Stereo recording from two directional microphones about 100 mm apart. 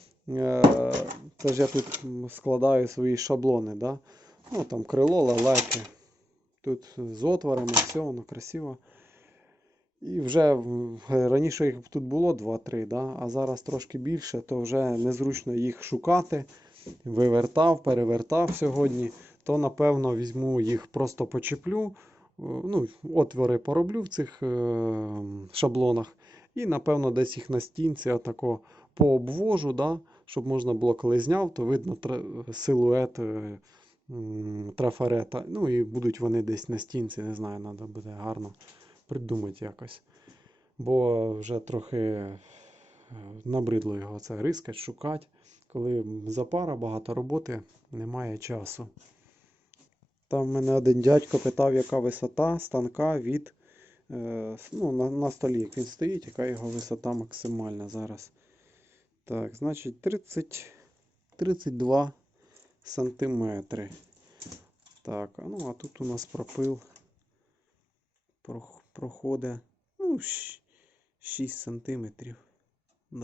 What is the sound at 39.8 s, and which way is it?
Speech, 50° right (ahead or behind).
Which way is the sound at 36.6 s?
45° right (ahead or behind).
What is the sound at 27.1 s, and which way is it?
Speech, 55° right (ahead or behind).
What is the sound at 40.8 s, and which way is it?
Speech, 70° right (ahead or behind).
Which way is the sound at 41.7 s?
90° right.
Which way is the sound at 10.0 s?
45° right (ahead or behind).